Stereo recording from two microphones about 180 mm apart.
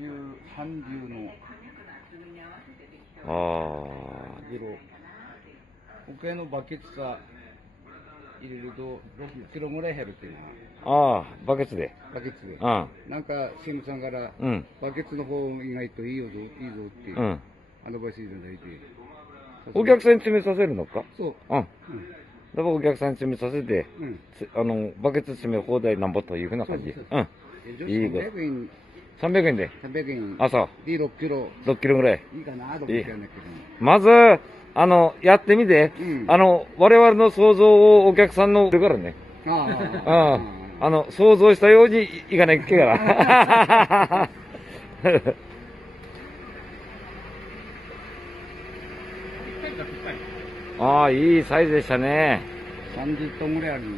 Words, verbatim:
山流の。ああ。けど、桶のバケツさ入れるとろくキロぐらい減るっていうのは。ああ、バケツで。バケツで。うん。なんか、シムさんから、うん、バケツの方意外といいよぞ、いいぞっていう、うん、アドバイスいただいて。お客さんに詰めさせるのか？そう。うん。うん、だからお客さんに詰めさせて、うん、あの、バケツ詰め放題なんぼというふうな感じ。うん。いいね。さんびゃくえんで。さんびゃくえん。あ、そう。で、ろっキロ。ろっキロぐらい。いいかなと思ってやんだけど。まず、あの、やってみて。うん、あの、我々の想像をお客さんのいるからね。ああ。うん。あの、想像したようにいかないけから。ああ、いいサイズでしたね。さんじゅっトンぐらいある。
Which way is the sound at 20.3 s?
15° right (ahead or behind).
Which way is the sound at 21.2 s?
65° right (ahead or behind).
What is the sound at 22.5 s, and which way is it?
Speech, centre (ahead or behind).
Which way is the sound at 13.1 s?
40° right (ahead or behind).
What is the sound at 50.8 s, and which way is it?
A man's voice, centre (ahead or behind).